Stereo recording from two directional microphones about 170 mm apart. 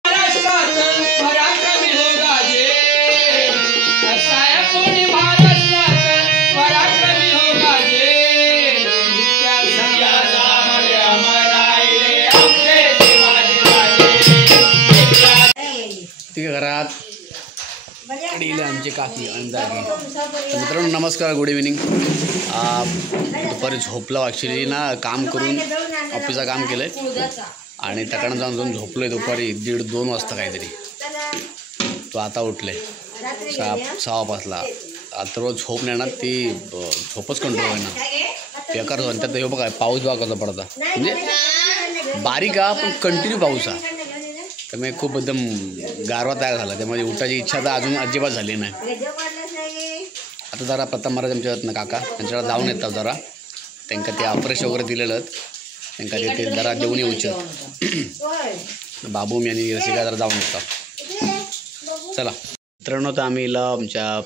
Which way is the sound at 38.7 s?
Centre (ahead or behind).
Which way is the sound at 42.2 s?
5° left (ahead or behind).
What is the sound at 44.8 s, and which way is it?
A man's voice, 5° left (ahead or behind).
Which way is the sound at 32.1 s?
5° right (ahead or behind).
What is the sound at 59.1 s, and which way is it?
A man's voice, centre (ahead or behind).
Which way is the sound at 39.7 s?
35° left (ahead or behind).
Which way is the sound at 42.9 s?
10° left (ahead or behind).